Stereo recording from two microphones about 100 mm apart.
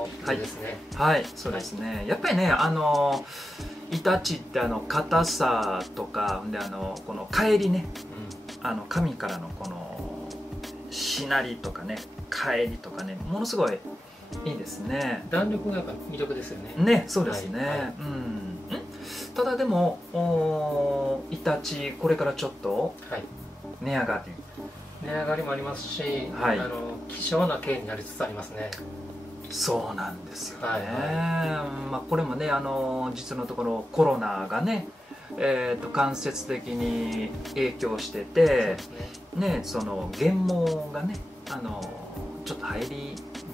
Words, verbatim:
そうですね。はい、そうですね。やっぱりね、あのイタチってあの硬さとかであのこの帰りね、うん、あの紙からのこのしなりとかね、帰りとかね、ものすごいいいですね。弾力がやっぱ魅力ですよね。ね、そうですね。はいはい、うん。ただでもおイタチこれからちょっと値上がり、値上がりもありますし、はい、あの希少な軽になりつつありますね。そうなんですよね。はいはい、まあこれもね、あの実のところコロナがね、えー、と間接的に影響してて、ね、その原毛がね、あのちょっと入り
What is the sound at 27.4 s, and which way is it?
Speech, 15° left (ahead or behind).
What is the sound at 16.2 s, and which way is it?
A man's voice, 10° left (ahead or behind).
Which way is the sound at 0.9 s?
Centre (ahead or behind).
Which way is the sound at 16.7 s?
Centre (ahead or behind).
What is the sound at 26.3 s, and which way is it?
Speech, centre (ahead or behind).